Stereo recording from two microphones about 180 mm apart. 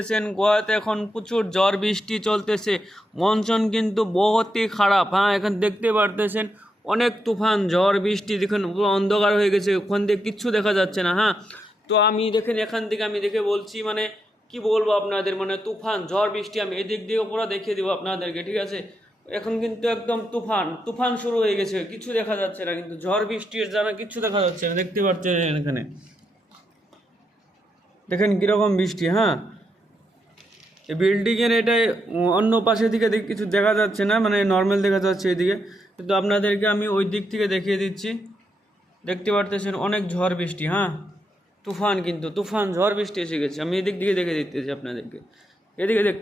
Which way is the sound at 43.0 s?
Centre (ahead or behind).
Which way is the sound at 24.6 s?
50° right (ahead or behind).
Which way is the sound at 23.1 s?
5° left (ahead or behind).